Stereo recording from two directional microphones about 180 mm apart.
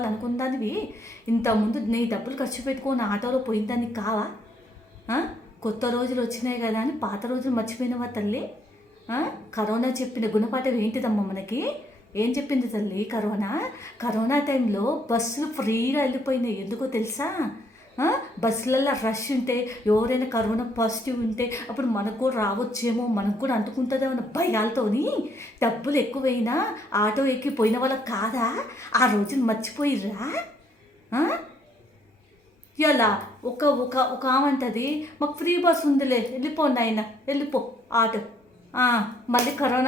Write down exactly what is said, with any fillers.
అనుకున్నదానివి ఇంతకుముందు నీ డబ్బులు ఖర్చు పెట్టుకుని ఆటోలో పోయిందానికి కావా? కొత్త రోజులు వచ్చినాయి కదా అని పాత రోజులు మర్చిపోయినవా తల్లి? కరోనా చెప్పిన గుణపాఠం ఏంటిదమ్మా మనకి? ఏం చెప్పింది తల్లి కరోనా? కరోనా టైంలో బస్సులు ఫ్రీగా వెళ్ళిపోయినాయి. ఎందుకో తెలుసా? బస్సులలో రష్ ఉంటే ఎవరైనా కరోనా పాజిటివ్ ఉంటే అప్పుడు మనకు కూడా రావచ్చేమో, మనకు కూడా అంటుకుంటుందో అన్న భయాలతోని డబ్బులు ఎక్కువైనా ఆటో ఎక్కి పోయిన వాళ్ళకి కాదా ఆ రోజున మర్చిపోయిర్రా? ఇలా ఒక ఒక ఒక ఆమంటది, మాకు ఫ్రీ బస్ ఉందిలే వెళ్ళిపోండి ఆయన వెళ్ళిపో ఆటో, మళ్ళీ కరోనా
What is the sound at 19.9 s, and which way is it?
A woman's voice, 15° left (ahead or behind).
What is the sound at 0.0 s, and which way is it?
A woman's voice, 15° left (ahead or behind).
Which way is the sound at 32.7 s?
15° left (ahead or behind).